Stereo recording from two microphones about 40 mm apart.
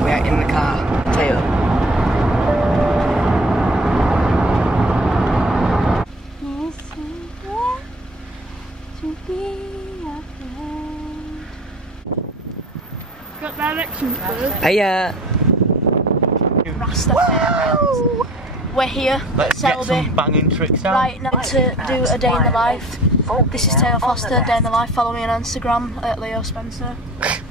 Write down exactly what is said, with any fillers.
We are in the car. Taylor. To be a friend. Got directions first. Hiya. Rastafarians. We're here. Let's get some banging tricks out. Right now to do a day in the life. This is Taylor Foster, day in the life. Follow me on Instagram at Leo Spencer.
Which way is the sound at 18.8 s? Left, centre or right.
Centre.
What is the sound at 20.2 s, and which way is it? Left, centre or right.
Speech, right.